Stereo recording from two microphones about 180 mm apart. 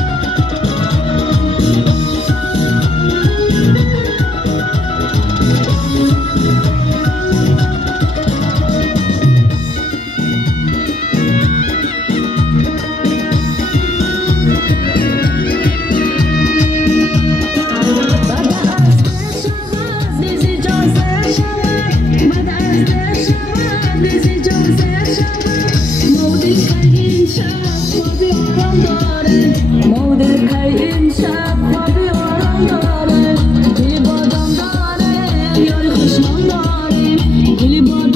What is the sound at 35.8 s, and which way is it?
Music, 15° left (ahead or behind).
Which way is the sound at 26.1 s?
45° left (ahead or behind).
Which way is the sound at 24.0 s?
50° left (ahead or behind).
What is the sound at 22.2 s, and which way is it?
Music, 50° left (ahead or behind).